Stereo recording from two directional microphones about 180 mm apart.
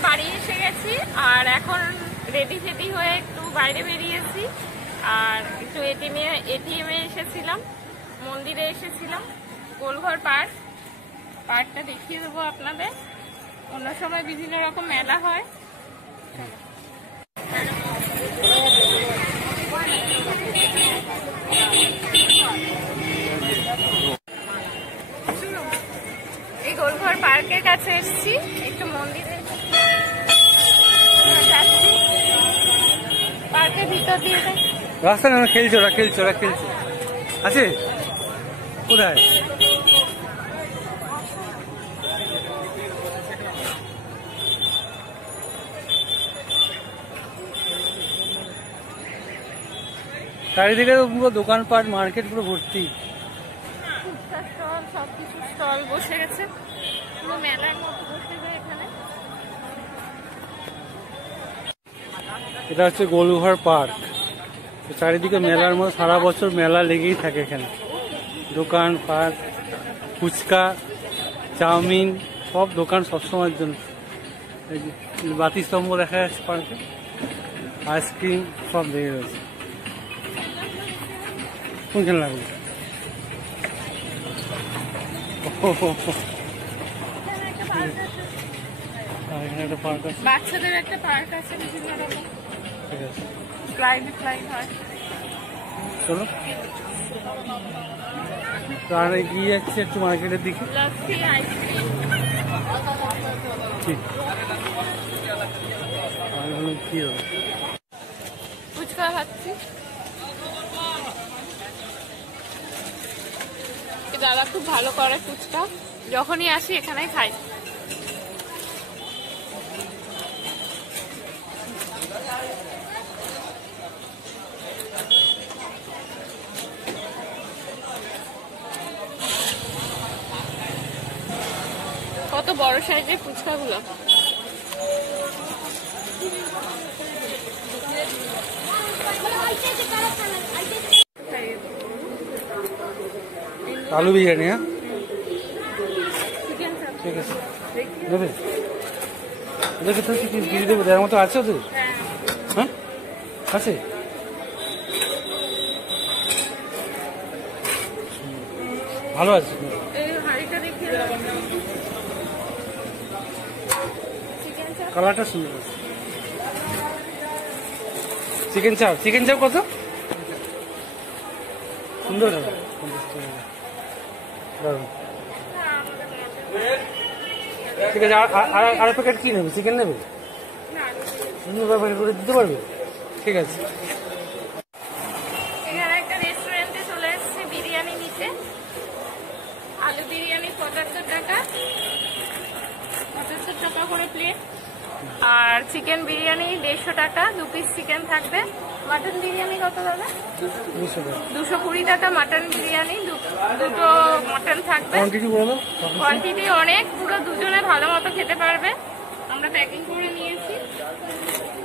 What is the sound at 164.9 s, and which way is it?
Speech, 10° right (ahead or behind).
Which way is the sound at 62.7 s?
Centre (ahead or behind).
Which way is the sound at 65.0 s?
5° right (ahead or behind).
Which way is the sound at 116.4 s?
Centre (ahead or behind).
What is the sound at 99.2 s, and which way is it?
Speech, 20° left (ahead or behind).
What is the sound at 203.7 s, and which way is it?
A woman's voice, centre (ahead or behind).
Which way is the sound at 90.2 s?
55° left (ahead or behind).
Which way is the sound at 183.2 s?
Centre (ahead or behind).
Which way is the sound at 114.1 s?
20° right (ahead or behind).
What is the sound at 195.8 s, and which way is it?
A woman's voice, 10° left (ahead or behind).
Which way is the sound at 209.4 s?
50° right (ahead or behind).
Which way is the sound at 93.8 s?
15° left (ahead or behind).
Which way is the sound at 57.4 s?
50° right (ahead or behind).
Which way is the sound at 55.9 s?
45° right (ahead or behind).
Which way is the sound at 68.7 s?
10° right (ahead or behind).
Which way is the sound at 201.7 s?
10° left (ahead or behind).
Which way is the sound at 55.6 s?
25° right (ahead or behind).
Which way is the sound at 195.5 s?
Centre (ahead or behind).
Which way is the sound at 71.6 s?
5° right (ahead or behind).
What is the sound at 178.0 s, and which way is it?
Speech, 5° left (ahead or behind).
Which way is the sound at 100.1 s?
10° left (ahead or behind).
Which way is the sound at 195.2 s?
15° right (ahead or behind).